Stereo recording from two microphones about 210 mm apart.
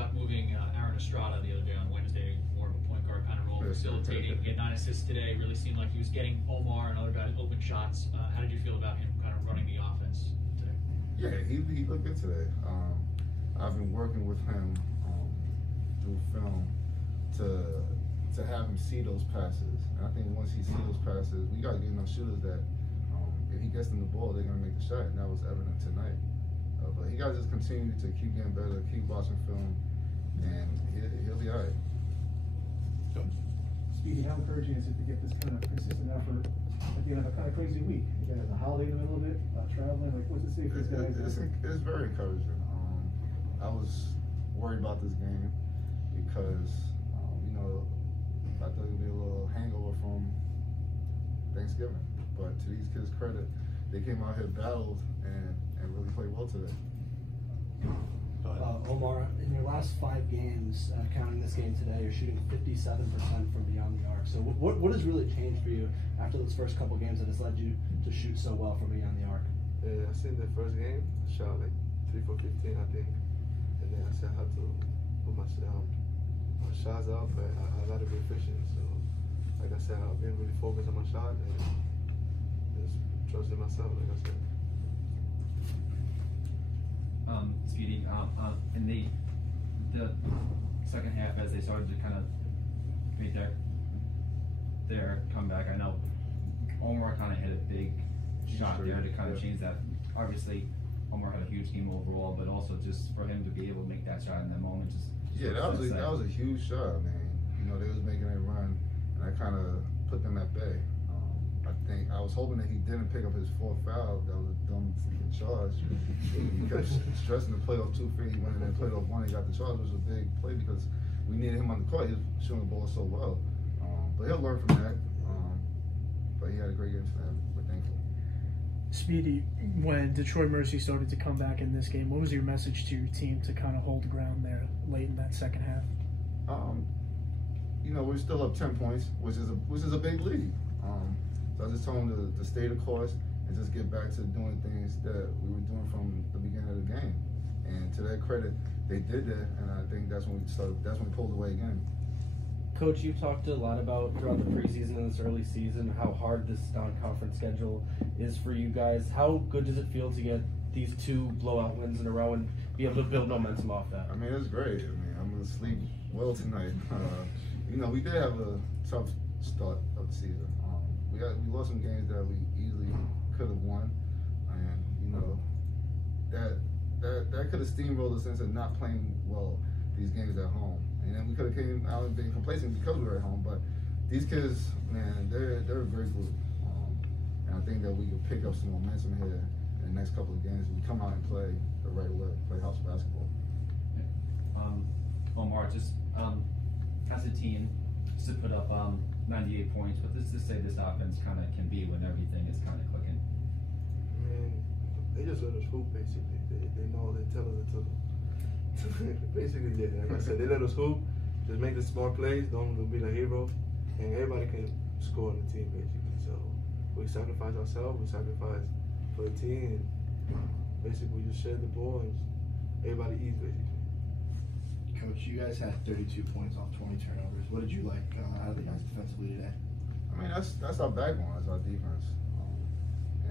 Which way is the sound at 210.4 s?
5° right (ahead or behind).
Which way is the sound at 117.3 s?
5° left (ahead or behind).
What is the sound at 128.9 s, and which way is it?
Speech, 45° right (ahead or behind).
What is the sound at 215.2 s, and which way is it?
A man's voice, 5° right (ahead or behind).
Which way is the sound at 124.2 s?
Centre (ahead or behind).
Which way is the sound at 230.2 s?
Centre (ahead or behind).